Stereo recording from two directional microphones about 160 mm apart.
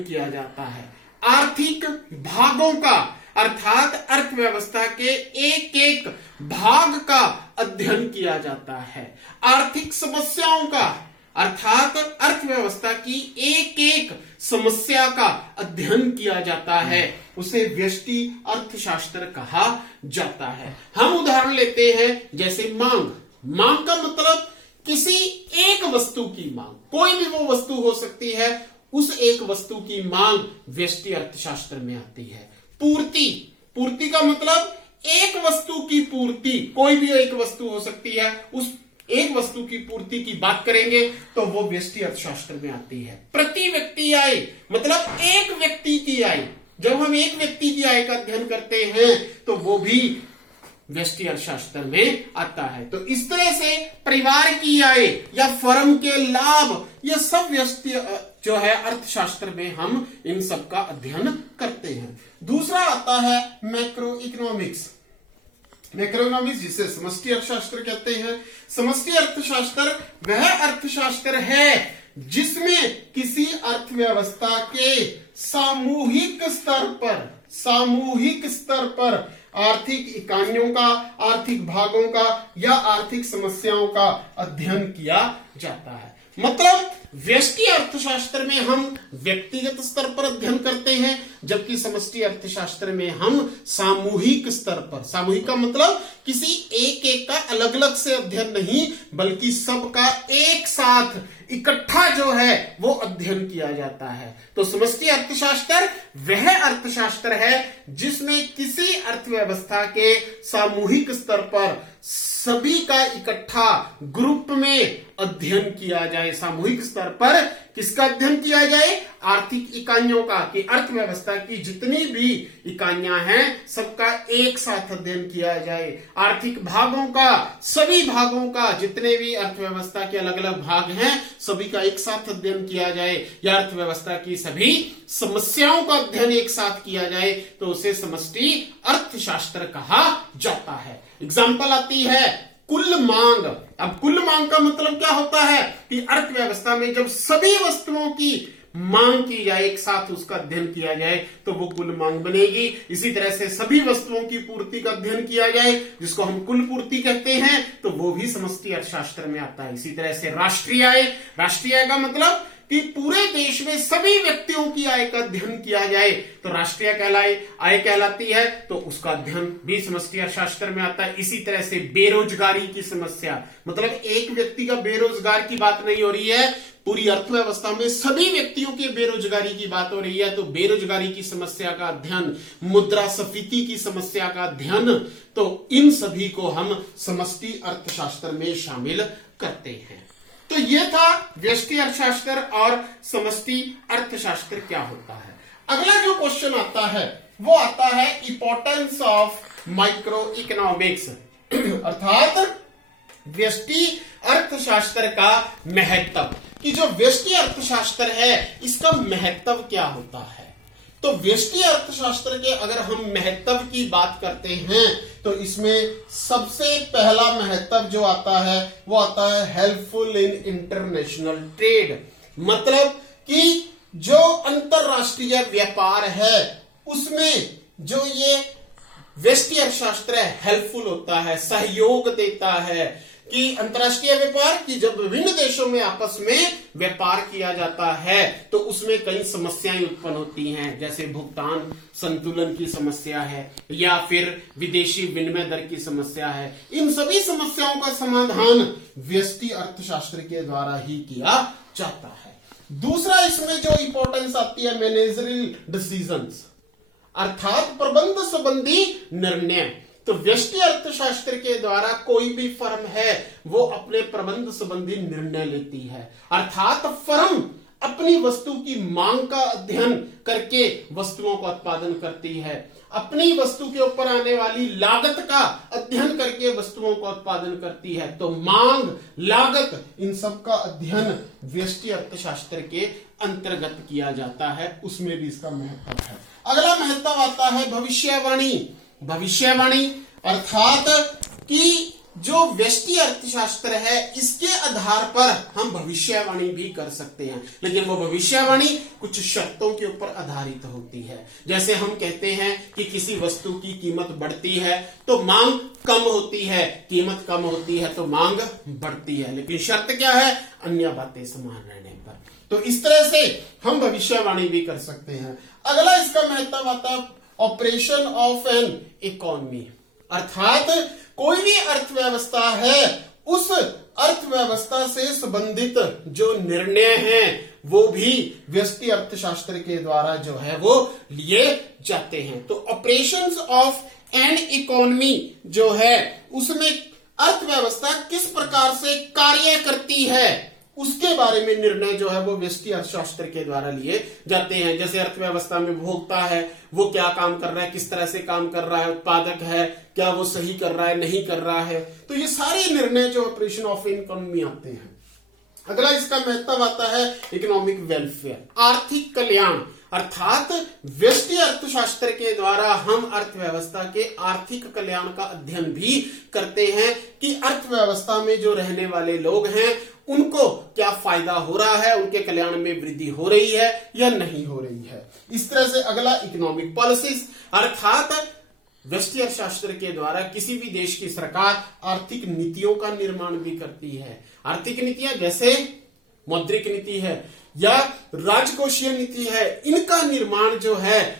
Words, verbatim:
किया जाता है। आर्थिक भागों का अर्थात अर्थव्यवस्था के एक एक भाग का अध्ययन किया जाता है। आर्थिक समस्याओं का अर्थात अर्थव्यवस्था की एक एक समस्या का अध्ययन किया जाता है, उसे व्यष्टि अर्थशास्त्र कहा जाता है। हम उदाहरण लेते हैं जैसे मांग। मांग का मतलब किसी एक वस्तु की मांग, कोई भी वो वस्तु हो सकती है, उस एक वस्तु की मांग व्यष्टि अर्थशास्त्र में आती है। पूर्ति, पूर्ति का मतलब एक वस्तु की पूर्ति, कोई भी एक वस्तु हो सकती है, उस एक वस्तु की पूर्ति की बात करेंगे तो वो व्यष्टि अर्थशास्त्र में आती है। प्रति व्यक्ति आय मतलब एक व्यक्ति की आय, जब हम एक व्यक्ति की आय का अध्ययन करते हैं तो वो भी व्यष्टि अर्थशास्त्र में आता है। तो इस तरह से परिवार की आय या फर्म के लाभ, यह सब व्यष्टि जो है अर्थशास्त्र में हम इन सब का अध्ययन करते हैं। दूसरा आता है मैक्रो इकोनॉमिक्स। मैक्रो इकोनॉमिक्स जिसे समष्टि अर्थशास्त्र कहते हैं। समष्टि अर्थशास्त्र वह अर्थशास्त्र है जिसमें किसी अर्थव्यवस्था के सामूहिक स्तर पर सामूहिक स्तर पर आर्थिक इकाइयों का, आर्थिक भागों का या आर्थिक समस्याओं का अध्ययन किया जाता है। मतलब व्यष्टि अर्थशास्त्र में हम व्यक्तिगत स्तर पर अध्ययन करते हैं, जबकि समष्टि अर्थशास्त्र में हम सामूहिक स्तर पर, सामूहिक का मतलब किसी एक एक का अलग अलग से अध्ययन नहीं, बल्कि सबका एक साथ इकट्ठा जो है वो अध्ययन किया जाता है। तो समष्टि अर्थशास्त्र वह अर्थशास्त्र है जिसमें किसी अर्थव्यवस्था के सामूहिक स्तर पर सभी का इकट्ठा ग्रुप में अध्ययन किया जाए। सामूहिक स्तर पर किसका अध्ययन किया जाए? आर्थिक इकाइयों का, कि अर्थव्यवस्था की जितनी भी इकाइयां हैं सबका एक साथ अध्ययन किया जाए। आर्थिक भागों का, सभी भागों का, जितने भी अर्थव्यवस्था के अलग अलग भाग हैं सभी का एक साथ अध्ययन किया जाए, या अर्थव्यवस्था की सभी समस्याओं का अध्ययन एक साथ किया जाए, तो उसे समष्टि अर्थशास्त्र कहा जाता है। एग्जाम्पल आती है कुल मांग। अब कुल मांग का मतलब क्या होता है कि अर्थव्यवस्था में जब सभी वस्तुओं की मांग की जाए, एक साथ उसका अध्ययन किया जाए, तो वो कुल मांग बनेगी। इसी तरह से सभी वस्तुओं की पूर्ति का अध्ययन किया जाए, जिसको हम कुल पूर्ति कहते हैं, तो वो भी समष्टि अर्थशास्त्र में आता है। इसी तरह से राष्ट्रीय आय, राष्ट्रीय आय का मतलब कि पूरे देश में सभी व्यक्तियों की आय का अध्ययन किया जाए तो राष्ट्रीय कहलाए आय कहलाती है, तो उसका अध्ययन भी समष्टि अर्थशास्त्र में आता है। इसी तरह से बेरोजगारी की समस्या, मतलब एक व्यक्ति का बेरोजगार की बात नहीं हो रही है, पूरी अर्थव्यवस्था में सभी व्यक्तियों के बेरोजगारी की बात हो रही है, तो बेरोजगारी की समस्या का अध्ययन, मुद्रास्फीति की समस्या का अध्ययन, तो इन सभी को हम समष्टि अर्थशास्त्र में शामिल करते हैं। तो यह था व्यष्टि अर्थशास्त्र और समष्टि अर्थशास्त्र क्या होता है। अगला जो क्वेश्चन आता है वो आता है इंपॉर्टेंस ऑफ माइक्रो इकोनॉमिक्स, अर्थात व्यष्टि अर्थशास्त्र का महत्व, कि जो व्यष्टि अर्थशास्त्र है इसका महत्व क्या होता है। तो व्यष्टि अर्थशास्त्र के अगर हम महत्व की बात करते हैं तो इसमें सबसे पहला महत्व जो आता है वो आता है हेल्पफुल इन इंटरनेशनल ट्रेड, मतलब कि जो अंतरराष्ट्रीय व्यापार है उसमें जो ये व्यष्टि अर्थशास्त्र हेल्पफुल होता है, सहयोग देता है कि अंतरराष्ट्रीय व्यापार की जब विभिन्न देशों में आपस में व्यापार किया जाता है तो उसमें कई समस्याएं उत्पन्न होती हैं, जैसे भुगतान संतुलन की समस्या है या फिर विदेशी विनिमय दर की समस्या है। इन सभी समस्याओं का समाधान व्यष्टि अर्थशास्त्र के द्वारा ही किया जाता है। दूसरा इसमें जो इंपॉर्टेंस आती है मैनेजरियल डिसीजंस, अर्थात प्रबंध संबंधी निर्णय। तो व्यष्टि अर्थशास्त्र के द्वारा कोई भी फर्म है वो अपने प्रबंध संबंधी निर्णय लेती है, अर्थात फर्म अपनी वस्तु की मांग का अध्ययन करके वस्तुओं का उत्पादन करती है, अपनी वस्तु के ऊपर आने वाली लागत का अध्ययन करके वस्तुओं का उत्पादन करती है। तो मांग, लागत, इन सब का अध्ययन व्यष्टि अर्थशास्त्र के अंतर्गत किया जाता है, उसमें भी इसका महत्व है। अगला महत्व आता है भविष्यवाणी। भविष्यवाणी अर्थात कि जो व्यष्टि अर्थशास्त्र है इसके आधार पर हम भविष्यवाणी भी कर सकते हैं, लेकिन वो भविष्यवाणी कुछ शर्तों के ऊपर आधारित होती है। जैसे हम कहते हैं कि किसी वस्तु की कीमत बढ़ती है तो मांग कम होती है, कीमत कम होती है तो मांग बढ़ती है, लेकिन शर्त क्या है, अन्य बातें समान रहने पर। तो इस तरह से हम भविष्यवाणी भी कर सकते हैं। अगला इसका महत्व आता है ऑपरेशन ऑफ एन इकोनॉमी, अर्थात कोई भी अर्थव्यवस्था है उस अर्थव्यवस्था से संबंधित जो निर्णय हैं वो भी व्यष्टि अर्थशास्त्र के द्वारा जो है वो लिए जाते हैं। तो ऑपरेशंस ऑफ एन इकोनॉमी जो है उसमें अर्थव्यवस्था किस प्रकार से कार्य करती है उसके बारे में निर्णय जो है वो व्यष्टि अर्थशास्त्र के द्वारा लिए जाते हैं। जैसे अर्थव्यवस्था में उपभोक्ता है वो क्या काम कर रहा है, किस तरह से काम कर रहा है, उत्पादक है क्या वो सही कर रहा है, नहीं कर रहा है, तो ये सारे निर्णय जो ऑपरेशन ऑफ इकोनॉमी आते हैं। अगला इसका महत्व आता है इकोनॉमिक वेलफेयर, आर्थिक कल्याण, अर्थात व्यष्टि अर्थशास्त्र के द्वारा हम अर्थव्यवस्था के आर्थिक कल्याण का अध्ययन भी करते हैं कि अर्थव्यवस्था में जो रहने वाले लोग हैं उनको क्या फायदा हो रहा है, उनके कल्याण में वृद्धि हो रही है या नहीं हो रही है। इस तरह से अगला इकोनॉमिक पॉलिसीज, अर्थात व्यष्टि अर्थशास्त्र के द्वारा किसी भी देश की सरकार आर्थिक नीतियों का निर्माण भी करती है। आर्थिक नीतियां जैसे मौद्रिक नीति है या राजकोषीय नीति है, इनका निर्माण जो है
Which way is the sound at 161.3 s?
20° right (ahead or behind).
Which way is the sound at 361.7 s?
20° right (ahead or behind).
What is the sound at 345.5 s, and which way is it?
Speech, 20° right (ahead or behind).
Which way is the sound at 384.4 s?
20° right (ahead or behind).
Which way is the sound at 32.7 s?
30° right (ahead or behind).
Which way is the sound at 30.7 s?
15° right (ahead or behind).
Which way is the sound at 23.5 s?
10° right (ahead or behind).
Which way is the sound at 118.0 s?
20° right (ahead or behind).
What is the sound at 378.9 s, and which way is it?
A man's voice, 15° right (ahead or behind).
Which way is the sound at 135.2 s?
5° right (ahead or behind).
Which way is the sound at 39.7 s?
35° right (ahead or behind).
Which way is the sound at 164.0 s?
25° right (ahead or behind).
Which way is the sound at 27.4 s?
15° right (ahead or behind).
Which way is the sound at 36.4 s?
35° right (ahead or behind).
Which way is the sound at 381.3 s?
10° right (ahead or behind).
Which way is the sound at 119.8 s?
25° right (ahead or behind).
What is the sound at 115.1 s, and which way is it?
Speech, 30° right (ahead or behind).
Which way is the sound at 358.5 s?
25° right (ahead or behind).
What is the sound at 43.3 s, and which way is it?
A woman's voice, 50° right (ahead or behind).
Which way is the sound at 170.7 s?
25° right (ahead or behind).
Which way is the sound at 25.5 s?
10° right (ahead or behind).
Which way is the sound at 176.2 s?
Centre (ahead or behind).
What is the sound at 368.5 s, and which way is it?
A man's voice, 20° right (ahead or behind).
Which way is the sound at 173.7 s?
20° right (ahead or behind).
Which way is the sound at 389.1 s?
20° right (ahead or behind).